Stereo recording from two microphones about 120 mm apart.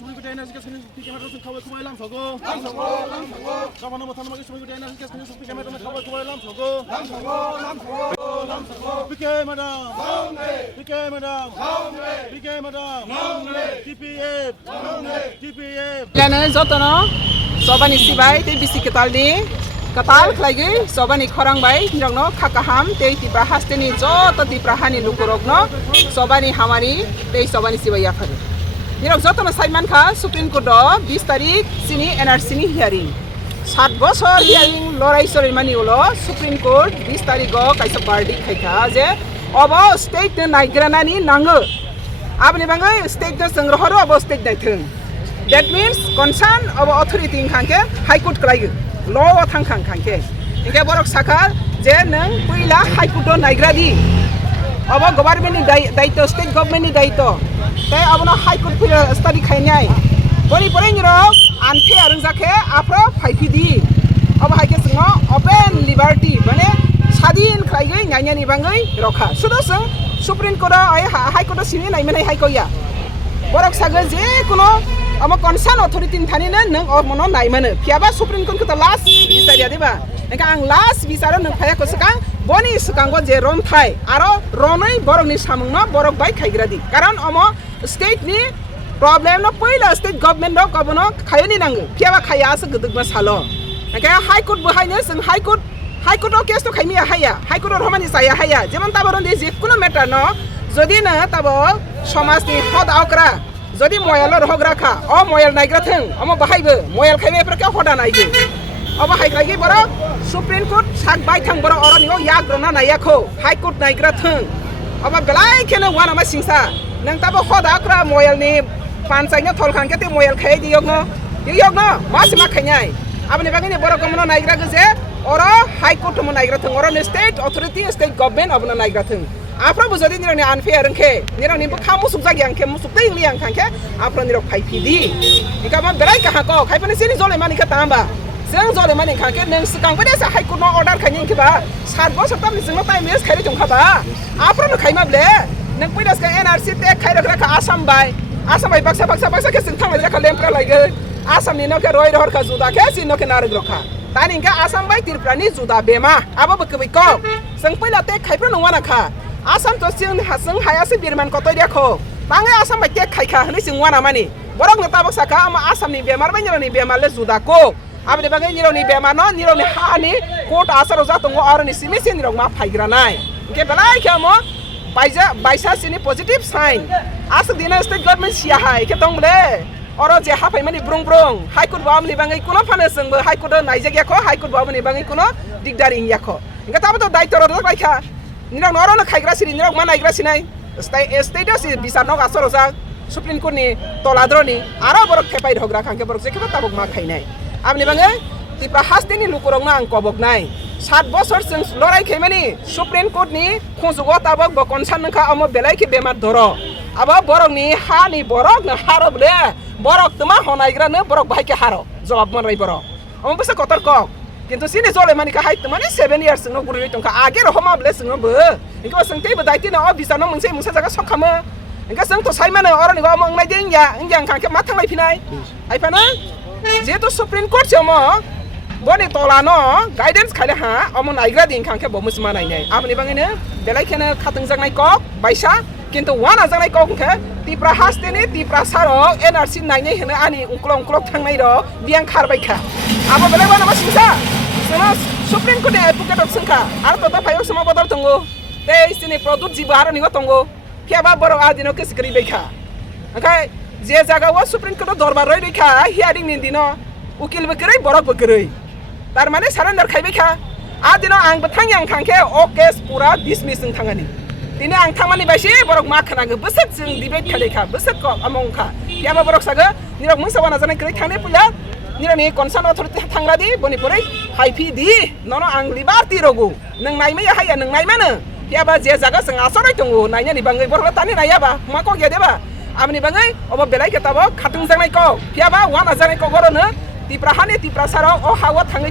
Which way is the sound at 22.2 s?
25° left (ahead or behind).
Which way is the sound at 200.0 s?
40° left (ahead or behind).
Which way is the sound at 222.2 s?
40° left (ahead or behind).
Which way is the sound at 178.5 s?
40° left (ahead or behind).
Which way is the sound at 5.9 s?
30° left (ahead or behind).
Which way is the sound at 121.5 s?
35° left (ahead or behind).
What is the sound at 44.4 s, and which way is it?
Speech, 25° left (ahead or behind).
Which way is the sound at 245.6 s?
40° left (ahead or behind).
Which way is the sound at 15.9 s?
30° left (ahead or behind).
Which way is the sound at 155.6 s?
35° left (ahead or behind).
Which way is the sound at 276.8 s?
40° left (ahead or behind).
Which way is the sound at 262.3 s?
35° left (ahead or behind).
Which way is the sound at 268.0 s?
40° left (ahead or behind).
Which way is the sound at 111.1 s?
30° left (ahead or behind).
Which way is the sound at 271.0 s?
35° left (ahead or behind).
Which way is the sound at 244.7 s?
30° left (ahead or behind).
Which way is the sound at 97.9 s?
35° left (ahead or behind).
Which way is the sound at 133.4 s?
35° left (ahead or behind).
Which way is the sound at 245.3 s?
25° left (ahead or behind).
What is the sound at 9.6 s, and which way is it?
Speech, 55° left (ahead or behind).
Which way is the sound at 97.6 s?
20° left (ahead or behind).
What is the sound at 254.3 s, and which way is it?
A woman's voice, 40° left (ahead or behind).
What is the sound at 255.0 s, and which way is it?
A woman's voice, 45° left (ahead or behind).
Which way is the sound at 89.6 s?
30° left (ahead or behind).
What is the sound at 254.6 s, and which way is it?
Speech, 30° left (ahead or behind).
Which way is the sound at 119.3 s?
Centre (ahead or behind).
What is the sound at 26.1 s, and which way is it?
Speech, 35° left (ahead or behind).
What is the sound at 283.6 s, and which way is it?
Speech, 30° left (ahead or behind).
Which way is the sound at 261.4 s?
30° left (ahead or behind).